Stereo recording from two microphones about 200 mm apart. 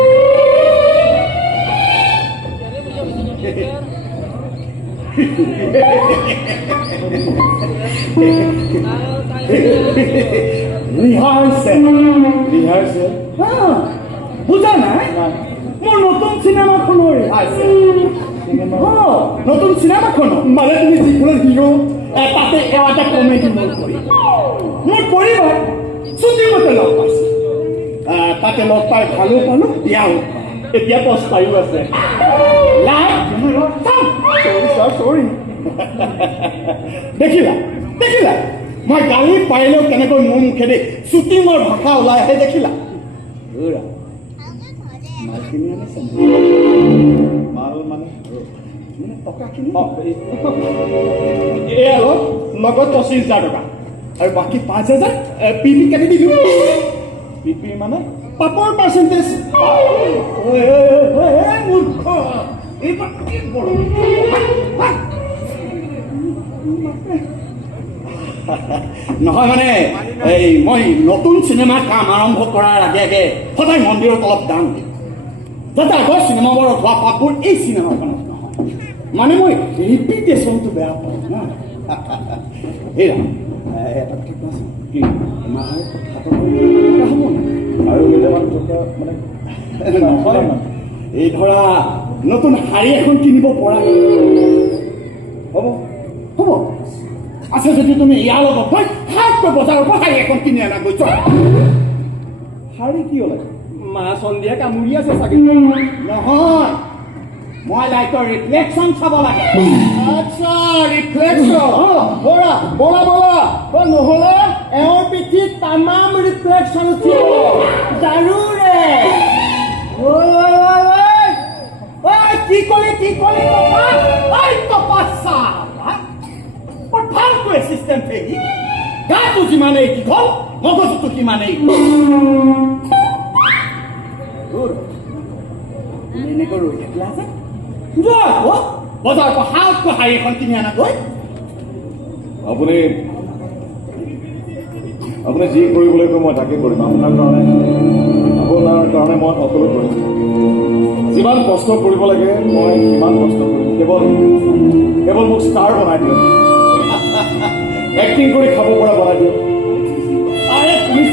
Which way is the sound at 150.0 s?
30° left (ahead or behind).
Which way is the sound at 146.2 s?
35° left (ahead or behind).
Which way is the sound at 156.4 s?
30° left (ahead or behind).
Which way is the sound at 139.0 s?
30° left (ahead or behind).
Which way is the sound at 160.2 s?
30° left (ahead or behind).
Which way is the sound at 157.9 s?
30° left (ahead or behind).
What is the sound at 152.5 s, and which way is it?
Speech, 35° left (ahead or behind).